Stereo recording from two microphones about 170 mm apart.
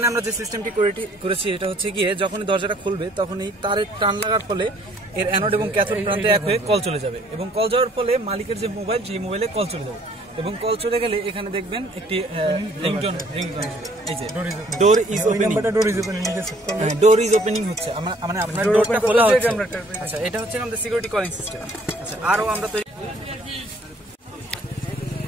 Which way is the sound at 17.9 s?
25° right (ahead or behind).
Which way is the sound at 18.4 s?
10° right (ahead or behind).